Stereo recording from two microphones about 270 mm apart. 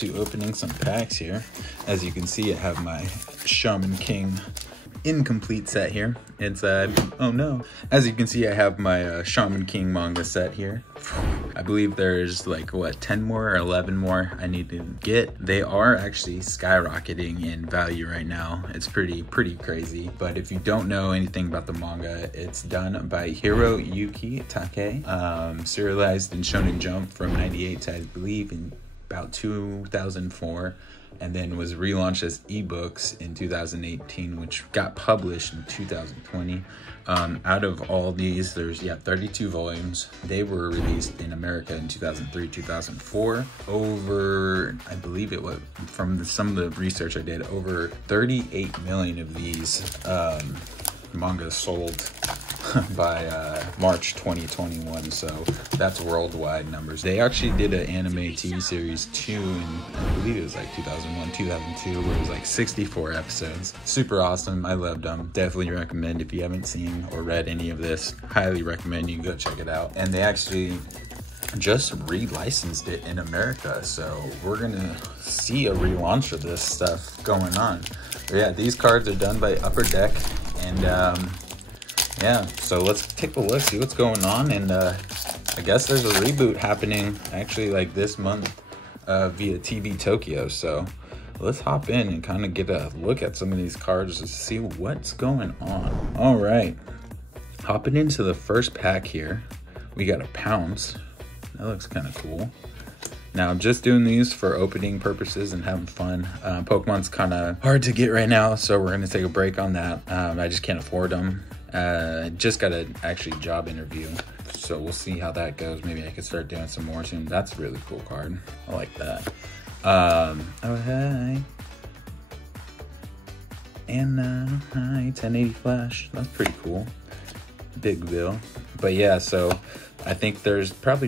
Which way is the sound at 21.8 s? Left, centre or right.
Centre.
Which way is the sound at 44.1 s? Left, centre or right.
Centre.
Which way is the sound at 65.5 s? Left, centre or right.
Centre.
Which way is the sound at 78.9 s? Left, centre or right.
Centre.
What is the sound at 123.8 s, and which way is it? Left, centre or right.
Speech, centre.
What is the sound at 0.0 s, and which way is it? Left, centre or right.
Speech, centre.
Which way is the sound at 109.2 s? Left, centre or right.
Centre.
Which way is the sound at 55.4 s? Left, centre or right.
Centre.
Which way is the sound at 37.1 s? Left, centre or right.
Centre.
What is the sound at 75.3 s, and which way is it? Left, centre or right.
Speech, centre.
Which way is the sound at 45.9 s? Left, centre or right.
Centre.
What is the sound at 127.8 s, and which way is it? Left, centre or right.
Speech, centre.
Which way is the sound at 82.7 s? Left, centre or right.
Centre.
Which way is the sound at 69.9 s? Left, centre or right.
Centre.